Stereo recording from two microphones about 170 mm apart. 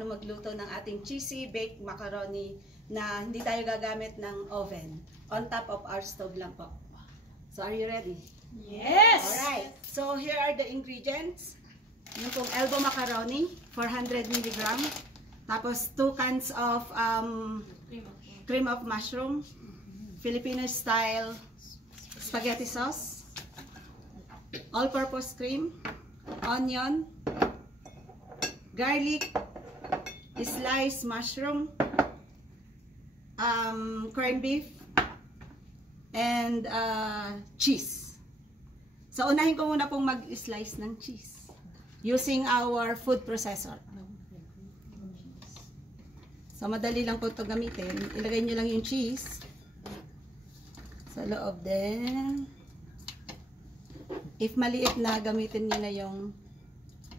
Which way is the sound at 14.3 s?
5° left (ahead or behind).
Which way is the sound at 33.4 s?
20° right (ahead or behind).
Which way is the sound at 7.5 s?
20° right (ahead or behind).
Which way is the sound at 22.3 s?
Centre (ahead or behind).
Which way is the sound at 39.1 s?
5° right (ahead or behind).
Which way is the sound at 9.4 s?
5° right (ahead or behind).